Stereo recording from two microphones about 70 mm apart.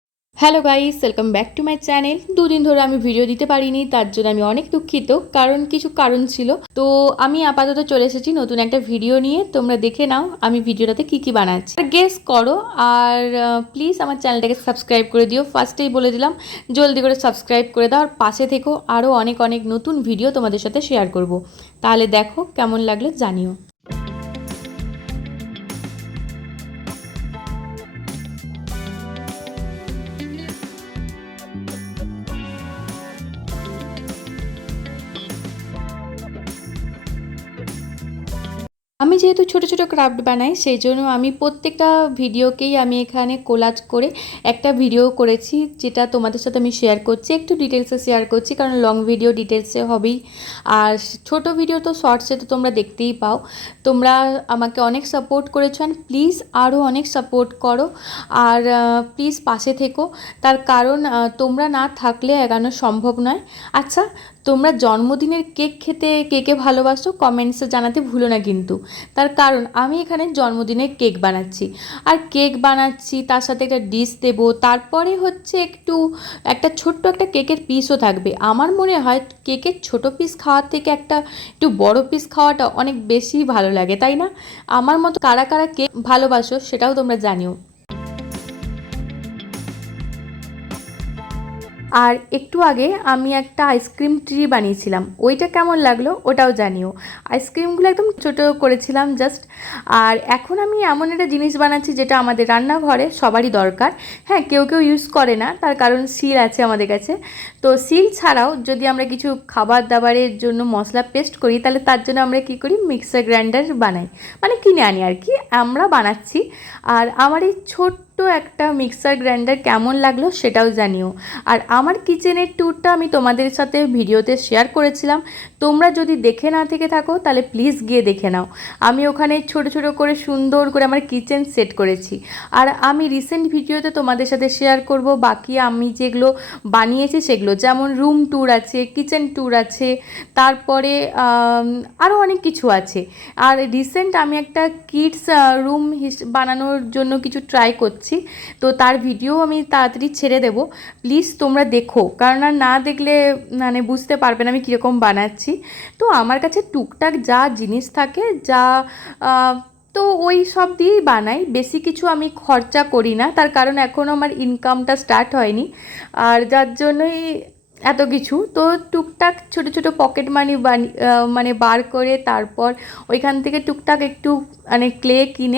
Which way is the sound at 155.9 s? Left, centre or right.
Left.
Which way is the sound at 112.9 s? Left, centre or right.
Left.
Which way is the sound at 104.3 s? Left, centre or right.
Left.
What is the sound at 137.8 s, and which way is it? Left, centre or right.
A woman's voice, left.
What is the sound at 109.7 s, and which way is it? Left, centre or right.
A woman's voice, left.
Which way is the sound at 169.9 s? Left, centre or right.
Left.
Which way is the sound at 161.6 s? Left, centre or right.
Left.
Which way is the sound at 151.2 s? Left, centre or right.
Left.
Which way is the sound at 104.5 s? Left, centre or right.
Left.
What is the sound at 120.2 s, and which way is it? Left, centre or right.
A woman's voice, left.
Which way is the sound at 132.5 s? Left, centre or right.
Left.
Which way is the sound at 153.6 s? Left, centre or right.
Left.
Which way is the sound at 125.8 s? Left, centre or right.
Left.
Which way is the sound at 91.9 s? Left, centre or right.
Left.